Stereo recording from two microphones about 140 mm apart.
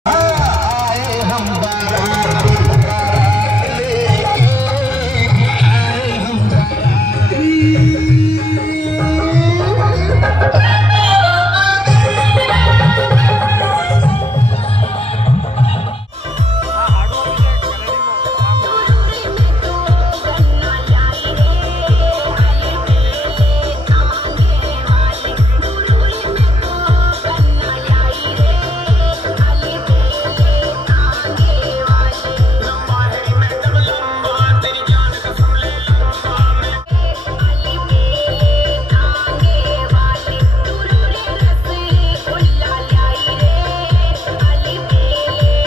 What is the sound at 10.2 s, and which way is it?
Music, 10° right (ahead or behind).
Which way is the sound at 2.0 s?
20° right (ahead or behind).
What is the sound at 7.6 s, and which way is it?
Music, 90° left.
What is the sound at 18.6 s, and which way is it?
Music, 35° right (ahead or behind).